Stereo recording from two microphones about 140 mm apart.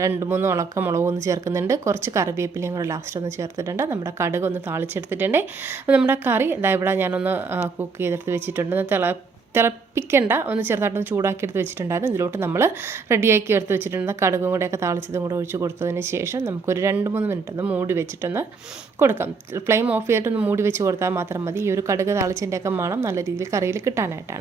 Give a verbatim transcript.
രണ്ട് മൂന്ന് ഉണക്കമുളക് ഒന്ന് ചേർക്കുന്നുണ്ട്. കുറച്ച് കറിവേപ്പിലയും കൂടെ ലാസ്റ്റ് ഒന്ന് ചേർത്തിട്ടുണ്ട്. നമ്മുടെ കടുക് ഒന്ന് താളിച്ചെടുത്തിട്ടുണ്ട്. അപ്പോൾ നമ്മുടെ കറി ഇതാ ഇവിടെ ഞാനൊന്ന് കുക്ക് ചെയ്തെടുത്ത് വെച്ചിട്ടുണ്ട്. തിള തിളപ്പിക്കേണ്ട ഒന്ന് ചെറുതായിട്ടൊന്ന് ചൂടാക്കി എടുത്ത് വെച്ചിട്ടുണ്ടായിരുന്നു. ഇതിലോട്ട് നമ്മൾ റെഡിയാക്കി എടുത്ത് വെച്ചിട്ടുണ്ട്. കടുകും കൂടെയൊക്കെ താളിച്ചതും കൂടെ ഒഴിച്ച് കൊടുത്തതിന് ശേഷം നമുക്കൊരു രണ്ട് മൂന്ന് മിനിറ്റ് ഒന്ന് മൂടി വെച്ചിട്ടൊന്ന് കൊടുക്കാം. ഫ്ലെയിം ഓഫ് ചെയ്തിട്ടൊന്ന് മൂടി വെച്ച് കൊടുത്താൽ മാത്രം മതി. ഈ ഒരു കടുക് താളിച്ചതിൻ്റെയൊക്കെ മണം നല്ല രീതിയിൽ കറിയിൽ കിട്ടാനായിട്ടാണ്.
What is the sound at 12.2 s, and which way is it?
A woman's voice, 15° right (ahead or behind).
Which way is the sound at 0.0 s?
20° right (ahead or behind).